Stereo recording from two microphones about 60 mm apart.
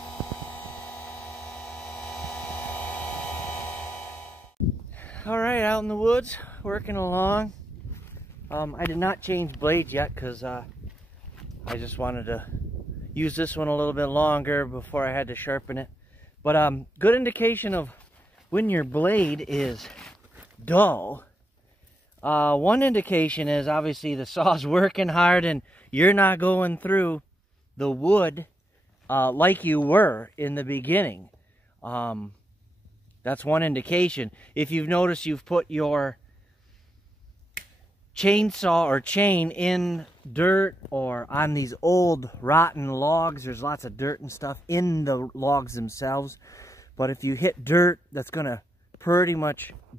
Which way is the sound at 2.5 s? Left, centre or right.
Left.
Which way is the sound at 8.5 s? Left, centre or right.
Left.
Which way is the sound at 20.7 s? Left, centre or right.
Left.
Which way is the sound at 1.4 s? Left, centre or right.
Centre.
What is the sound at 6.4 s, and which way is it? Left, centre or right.
Speech, left.